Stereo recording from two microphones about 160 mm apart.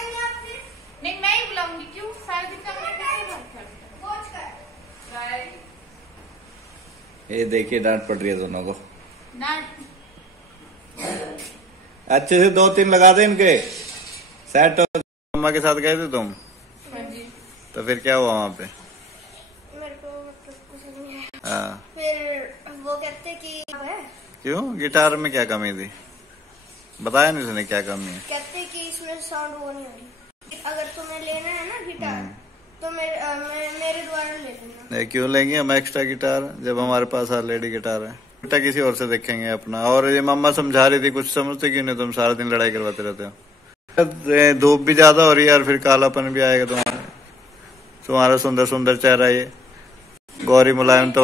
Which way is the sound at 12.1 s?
45° right (ahead or behind).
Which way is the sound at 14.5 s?
50° right (ahead or behind).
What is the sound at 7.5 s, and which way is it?
A man's voice, 45° right (ahead or behind).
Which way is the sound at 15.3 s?
15° right (ahead or behind).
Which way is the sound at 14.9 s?
50° right (ahead or behind).